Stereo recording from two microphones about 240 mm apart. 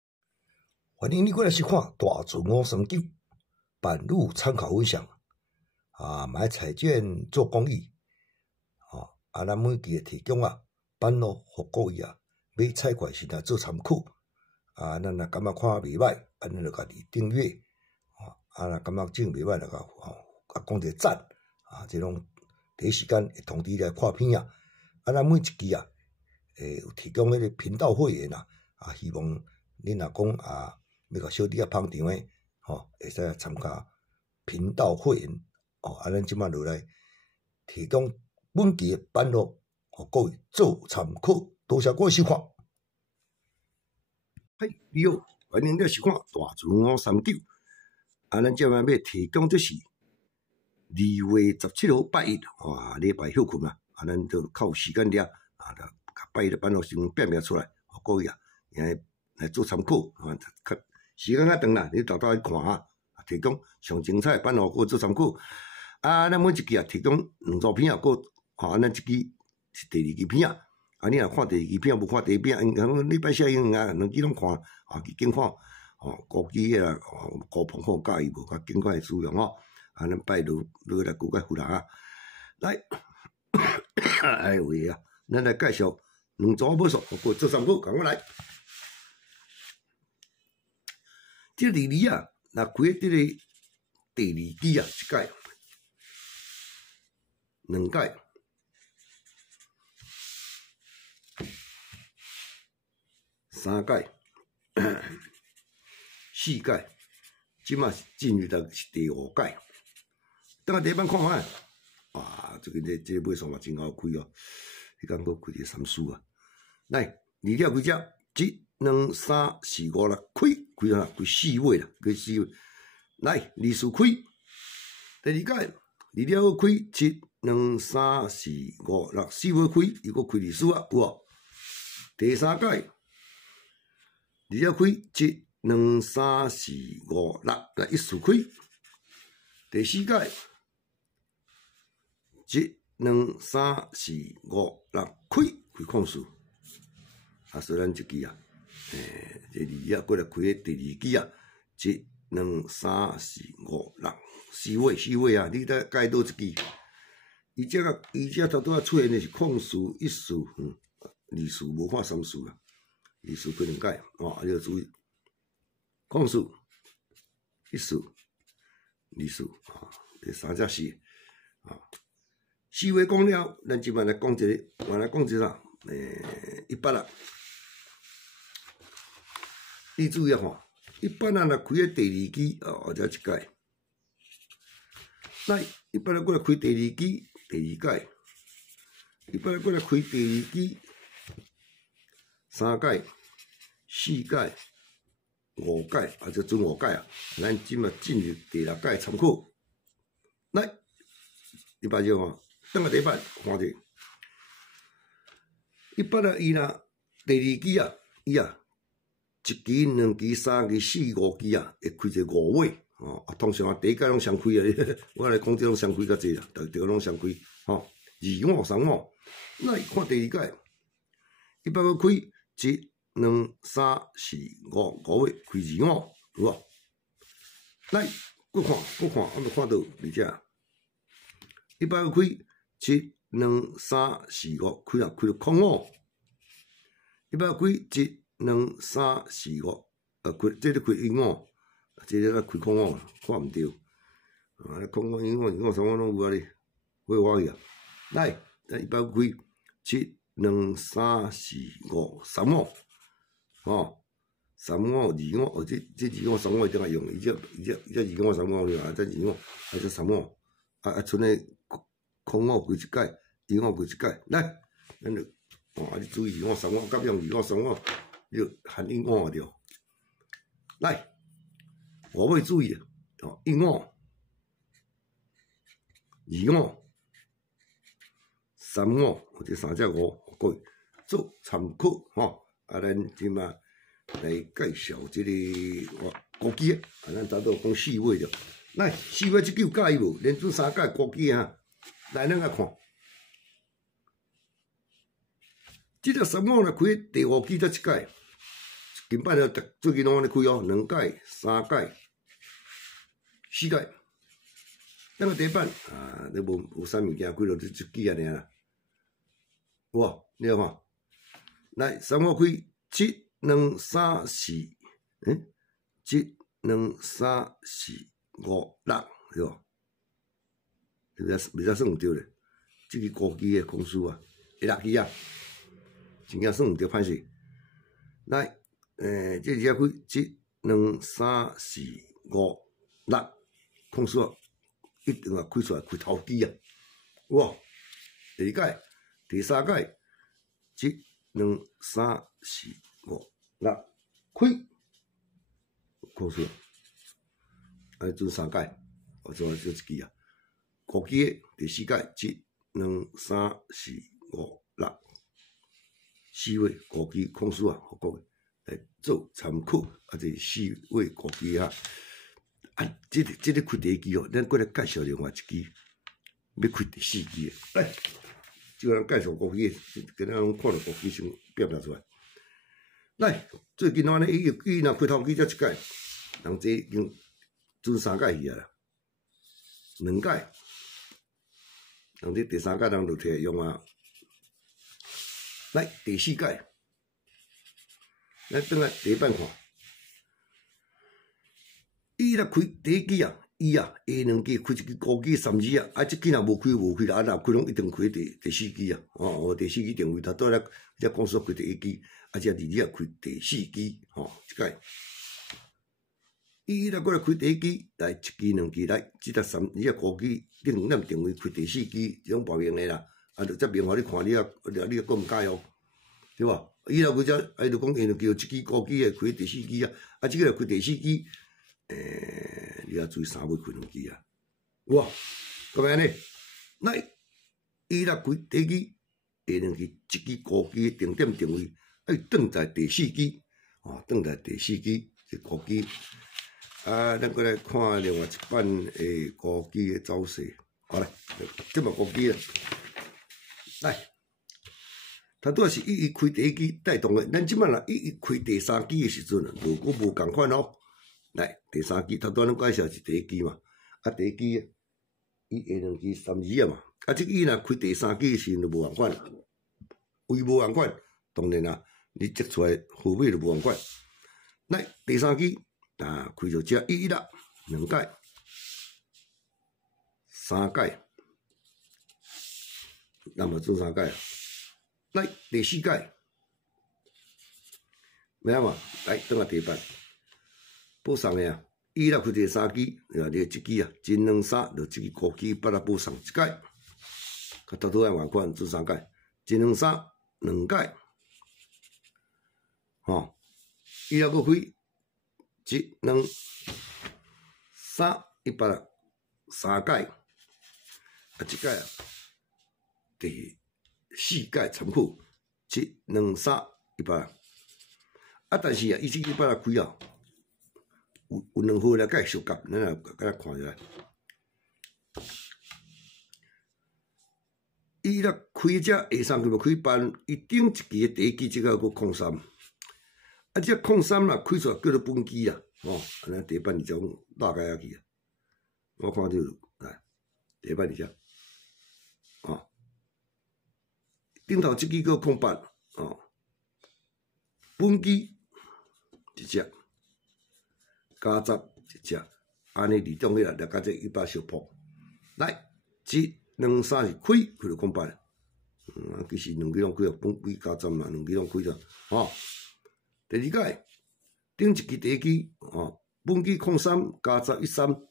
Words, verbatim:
欢迎你过来收看大自我双九版路参考分享啊，买彩券做公益啊，啊，咱每期提供啊，版路互各位啊，买彩券时来做参考啊，咱若感觉看袂歹，安尼就家己订阅啊，啊，若感觉真袂歹就甲吼，甲讲一个赞啊，即种第一时间会通知你来看片啊，啊，咱每一期啊，诶，有提供迄个频道会员啊，啊，希望恁若讲啊。要甲小弟啊捧场诶，吼，会使来参加频道会员，哦，啊，咱即摆落来提供本期诶版路，互各位做参考。多谢各位收看。嘿，你好，欢迎你收看大自我三九。啊，咱即摆要提供的是二月十七号拜一，哇，礼拜休困啊，啊，咱就靠时间抓，啊，甲拜一的版路先变变出来，互各位啊，来来做参考，啊，较。时间较长啦，你豆豆去看啊，提供上精彩版路，搁做参考。啊，咱每一期啊提供两组片啊，搁啊，咱一期是第二期片啊。啊，你若看第二期片，无看第一片，因礼拜四因啊，两期拢看啊，去警看哦，估计啊，高朋好介意无，甲警看诶使用哦。啊，咱拜六落来顾解负责啊。来，哎喂啊，咱来介绍两组武术，搁做参考，共我来。这二二啊，若开这个第二期啊，一届、两届、三届、四届，即马是进入到是第五届。等下第一版看看，哇，这个这这尾数嘛真好开哦，你讲佫开个三输啊！来，二条几只？一、两、三、四、五、六，开开啊，开四位啦，开四位。来，二次开，第二届二条开七、两、三、四、五、六，四位开，又搁开二次啊，有无？第三届二条开七、两、三、四、五、六，来一次开。第四届一、两、三、四、五、六，开开空数。啊，所以咱即期啊。诶，第二啊，过来开第二期啊，一、两、三、四、五、六，四位，四位啊！你再改倒一支，伊只个，伊只头拄仔出现的是空数、一数，嗯，二数无看三数啊，二数开两届，哦，你要注意，空数、一数、二数啊，第三只是啊，四位讲了，咱即摆来讲一个，我来讲一个啦，诶，一百啦。你注意吼，一般啊，若开个第二期哦，或者一届，来，一般啊过来开第二期，第二届，一般啊过来开第二期，三届、四届、五届，或者准五届啊，咱即马进入第六届参考。来，一百只看，等下第一版看者，一般啊，伊若第二期啊，伊啊。一期、两期、三期、四五期啊，会开一个五位哦。啊，通常啊，第一届拢双开啊，我来讲这种双开较济啦，逐条拢双开吼。二五、三五，那看第二届，一般个开一、两、三、四、五五位开二五，有无？来，搁看，搁看，我们看到二只，一般个开一、两、三、四、五，开啊，开到空五，一般开一。两三四五，啊开，这个开一五，这个开空五，看唔对，啊空五、一五、二五、三五拢有啊哩，会话去啊。来，咱一般开七、两、三、四、五、三五，吼，三五、二五，哦，这这二五、三五一定要用，伊只伊只伊只二五、三五啊，这二五，啊这三五，啊啊剩诶空五开一届，二五开一届，来，咱就，哦，你注意二五、三五，甲用二五、三五。就含一五着，来，五位注意哦，一五、二五、三五，或者三只五，各位做参考吼。啊，咱即马来介绍即个我国机啊，啊，咱早都讲四位着。来，四位即句介意无？连做三届国机啊，来咱来看， 即个三五呢开第五季才一届，近摆了最近拢安尼开哦，两届、三届、四届。等个第板啊，你无无啥物件，开落就就几安尼啦。哇，你看，来三五开七两三四，嗯，七两三四五六，对无？袂使袂使算有对咧，即个高级诶公司啊，会六支啊。 真正算毋着歹势，来，诶，这只开一、两、三、四、五、六，控数一定啊开出来开头机啊，哇！第二届、第三届，一、两、三、四、五、六，开，控数，啊，准三届，我做就一支啊，高机诶第四届，一、两、三、四、五、六。 四位高级控数啊，互各位来做参考，啊，这四位高级啊，啊，这个这个开第一支哦，咱过来介绍另外一支，要开第四支诶。来，这个人介绍高级，给咱看到高级先表表出来。来，最近安尼伊伊若开头机才一届，人这已经准三届去啊啦，两届，人这第三届人就摕来用啊。 来第四届，来等下第一版看，伊若开第一支啊，伊啊下两支开一支高支三支啊，啊即支若无开无开啦，啊若开拢一定开第第四支啊，哦，第四支定位头倒来，只公司开第一支，啊只二支啊开第四支，吼，即届，伊若过来开第一支，来一支两支来，即只三，伊只高支定咱定位开第四支，即种保命诶啦。 啊，就则明话你看你啊，你啊讲毋解哦，对吧？伊若佢只，伊就讲因就叫一支高支诶开第四支啊，啊，即个开第四支，诶，你啊注意三尾开两支啊，哇，咁样呢？来，伊若开第一支，下两支一支高支定点定位，啊，转在第四支，哦，转在第四支即高支，啊，咱过来看另外一版诶高支诶走势，好来，即嘛高支啊。 来，头拄仔是伊伊开第一支带动诶，咱即摆啦，伊伊开第三支诶时阵啊，如果无共款哦。来，第三支头拄咱介绍是第一支嘛，啊第一支伊下两支三支啊嘛，啊即伊若开第三支诶时阵就无共款啦，为无共款，当然啦，你接出来货币就无共款。来，第三支啊开着只一一啦，两届、三届。 那么做三届啊？来第四届，明嘛？来等下第八，补上的啊！伊若开第三支，对吧？你即支啊，一两三，就即支高支把它补上一届，甲头拄仔还款做三届，一两三两届，吼！伊若搁开一两三一百三届，啊一届啊。 第四届参考一两三一百，啊，但是啊，伊即一百来开啊，有有两号来甲伊相夹，咱来甲咱看下来。伊若开只下三期无开班，伊顶一期第一期即个个空三，啊，只空三啦开出来叫做本机啊，哦，安尼第一班二种大概下去啊，我看就来第一班二只，哦。 顶头即支个空八哦，本机一只，加十一只，安尼二种起来，来甲这一百小破。来，一两三是开，开就空八。嗯，其实两支拢开啊，本机加十嘛，两支拢开咗。哦，第二届顶一支第一支哦，本机空三加十一三，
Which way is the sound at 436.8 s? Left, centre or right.
Left.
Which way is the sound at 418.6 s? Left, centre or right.
Left.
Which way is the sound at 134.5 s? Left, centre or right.
Left.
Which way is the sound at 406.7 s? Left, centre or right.
Left.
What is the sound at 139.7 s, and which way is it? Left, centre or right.
Speech, left.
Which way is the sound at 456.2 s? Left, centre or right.
Left.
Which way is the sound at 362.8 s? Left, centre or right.
Left.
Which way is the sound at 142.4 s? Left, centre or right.
Left.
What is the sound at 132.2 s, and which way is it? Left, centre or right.
Speech, left.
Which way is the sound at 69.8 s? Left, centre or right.
Left.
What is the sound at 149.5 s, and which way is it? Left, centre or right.
Speech, left.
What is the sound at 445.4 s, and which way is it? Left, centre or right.
Speech, left.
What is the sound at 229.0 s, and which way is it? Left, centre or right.
Speech, left.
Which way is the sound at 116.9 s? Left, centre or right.
Left.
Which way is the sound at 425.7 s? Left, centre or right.
Left.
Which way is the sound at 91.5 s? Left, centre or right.
Left.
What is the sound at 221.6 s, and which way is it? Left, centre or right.
Speech, left.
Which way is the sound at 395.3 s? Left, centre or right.
Left.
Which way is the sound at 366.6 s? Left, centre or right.
Left.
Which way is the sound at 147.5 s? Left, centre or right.
Left.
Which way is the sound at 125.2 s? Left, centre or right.
Left.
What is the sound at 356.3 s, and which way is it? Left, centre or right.
Speech, left.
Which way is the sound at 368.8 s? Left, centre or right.
Left.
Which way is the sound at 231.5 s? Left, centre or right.
Left.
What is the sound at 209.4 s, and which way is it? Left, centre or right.
Speech, left.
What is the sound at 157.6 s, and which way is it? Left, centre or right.
Speech, left.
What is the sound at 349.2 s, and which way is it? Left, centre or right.
Speech, left.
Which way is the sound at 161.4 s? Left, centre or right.
Left.